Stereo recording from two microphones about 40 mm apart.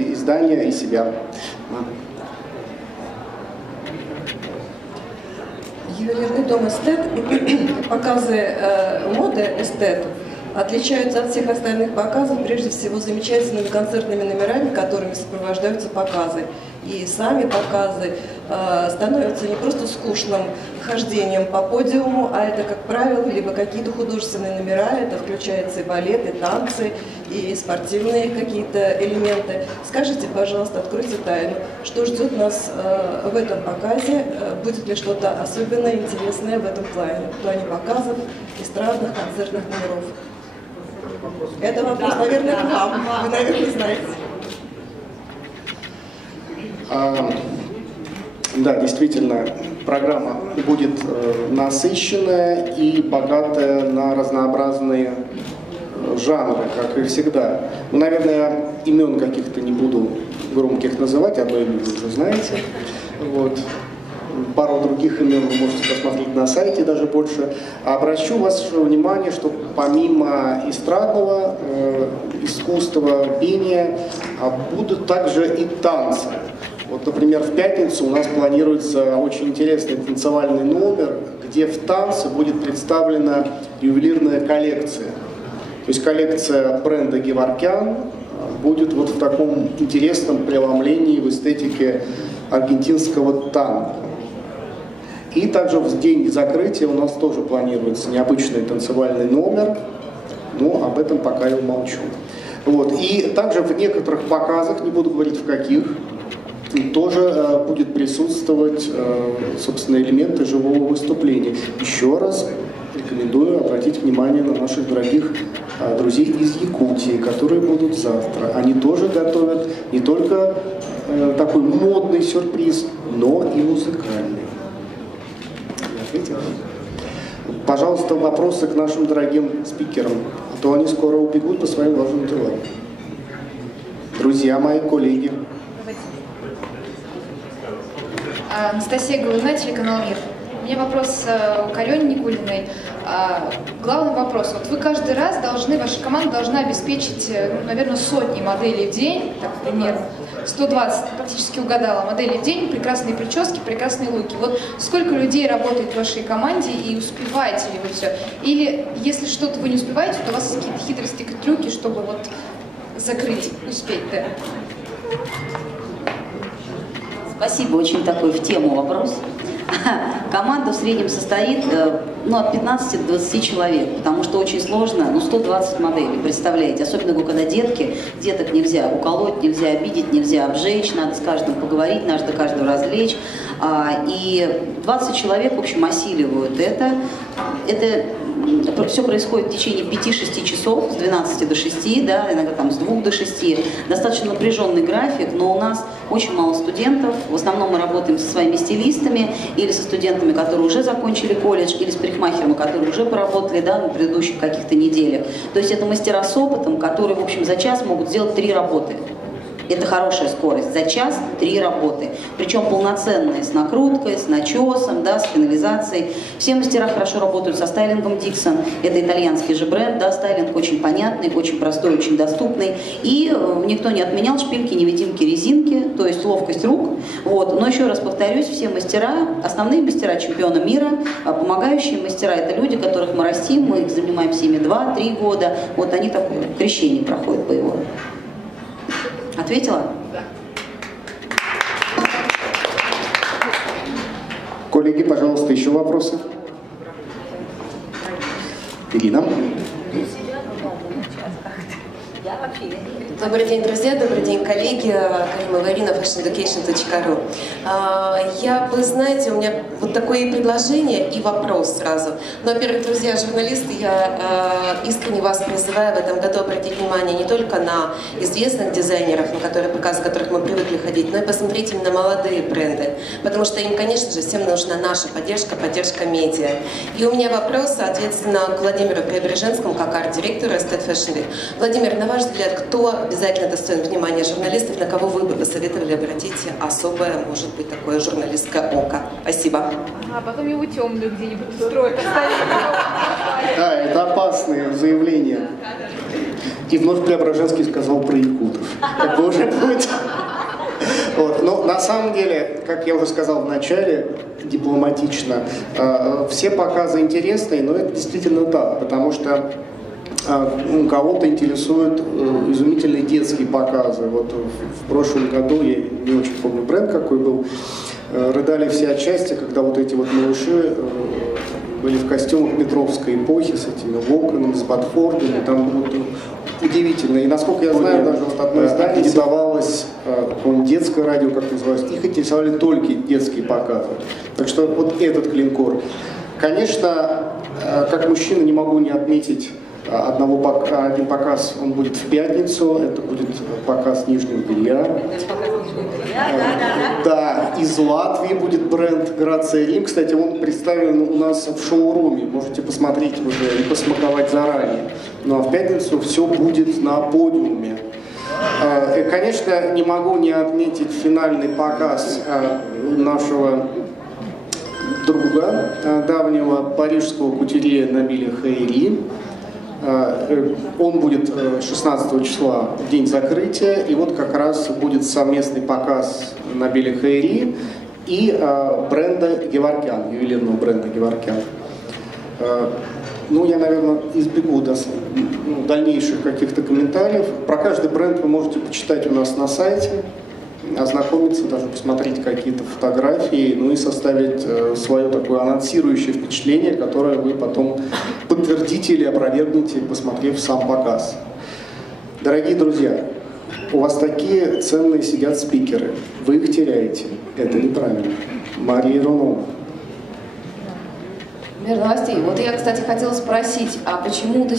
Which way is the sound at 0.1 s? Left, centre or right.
Centre.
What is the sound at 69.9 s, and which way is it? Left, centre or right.
A man's voice, centre.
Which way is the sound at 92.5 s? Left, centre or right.
Centre.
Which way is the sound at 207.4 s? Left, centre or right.
Right.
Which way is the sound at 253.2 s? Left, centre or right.
Right.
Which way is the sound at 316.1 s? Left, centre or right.
Centre.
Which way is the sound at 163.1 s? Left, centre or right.
Right.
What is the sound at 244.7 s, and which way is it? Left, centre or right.
A man's voice, right.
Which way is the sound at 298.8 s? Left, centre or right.
Centre.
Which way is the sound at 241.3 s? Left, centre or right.
Centre.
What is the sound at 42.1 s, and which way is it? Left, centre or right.
A woman's voice, right.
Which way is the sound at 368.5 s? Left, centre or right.
Centre.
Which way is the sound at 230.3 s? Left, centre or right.
Right.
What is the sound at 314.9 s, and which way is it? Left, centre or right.
A man's voice, centre.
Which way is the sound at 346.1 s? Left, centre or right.
Centre.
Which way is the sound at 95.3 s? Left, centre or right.
Centre.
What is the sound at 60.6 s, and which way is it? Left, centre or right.
A man's voice, centre.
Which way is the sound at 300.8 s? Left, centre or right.
Centre.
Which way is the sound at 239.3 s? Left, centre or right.
Right.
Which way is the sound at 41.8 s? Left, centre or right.
Centre.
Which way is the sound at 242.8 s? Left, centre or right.
Centre.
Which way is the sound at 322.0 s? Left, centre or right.
Centre.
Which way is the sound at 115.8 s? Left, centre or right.
Centre.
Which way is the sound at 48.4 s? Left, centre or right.
Centre.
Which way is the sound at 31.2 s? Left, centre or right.
Centre.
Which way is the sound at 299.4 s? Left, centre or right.
Centre.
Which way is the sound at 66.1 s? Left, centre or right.
Centre.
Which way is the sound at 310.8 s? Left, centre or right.
Centre.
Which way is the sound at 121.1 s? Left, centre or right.
Centre.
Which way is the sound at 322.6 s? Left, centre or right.
Centre.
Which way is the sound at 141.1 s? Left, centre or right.
Right.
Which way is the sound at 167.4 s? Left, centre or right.
Right.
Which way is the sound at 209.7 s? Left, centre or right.
Right.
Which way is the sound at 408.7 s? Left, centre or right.
Centre.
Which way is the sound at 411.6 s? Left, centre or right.
Centre.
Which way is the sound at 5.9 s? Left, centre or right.
Centre.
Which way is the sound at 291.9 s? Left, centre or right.
Centre.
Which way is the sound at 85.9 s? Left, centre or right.
Centre.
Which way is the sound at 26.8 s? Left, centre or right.
Right.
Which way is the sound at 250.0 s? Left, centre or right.
Centre.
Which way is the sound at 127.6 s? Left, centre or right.
Centre.